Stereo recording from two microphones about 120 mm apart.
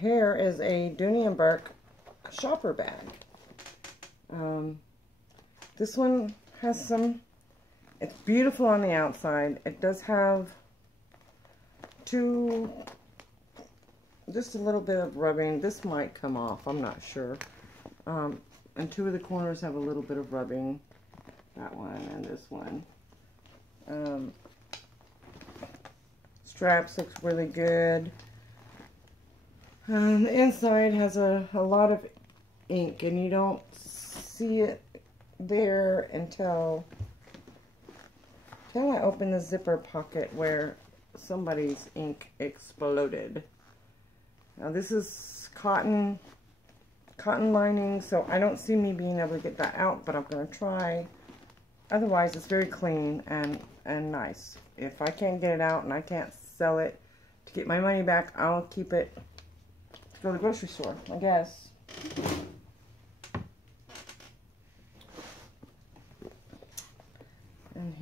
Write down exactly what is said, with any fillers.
Here is a Dooney and Bourke shopper bag. Um, this one has some, it's beautiful on the outside. It does have two, just a little bit of rubbing. This might come off, I'm not sure. Um, and two of the corners have a little bit of rubbing. That one and this one. Um, straps looks really good. Um, the inside has a, a lot of ink, and you don't see it there until, until I open the zipper pocket where somebody's ink exploded. Now this is cotton, cotton lining, so I don't see me being able to get that out, but I'm going to try. Otherwise, it's very clean and, and nice. If I can't get it out and I can't sell it to get my money back, I'll keep it to go to the grocery store, I guess. And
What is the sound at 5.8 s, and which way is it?
Speech, 30° left (ahead or behind).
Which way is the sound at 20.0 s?
5° left (ahead or behind).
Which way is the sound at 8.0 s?
20° left (ahead or behind).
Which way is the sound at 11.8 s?
25° left (ahead or behind).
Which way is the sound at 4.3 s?
70° left (ahead or behind).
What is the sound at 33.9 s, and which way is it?
Speech, 30° left (ahead or behind).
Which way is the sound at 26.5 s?
25° left (ahead or behind).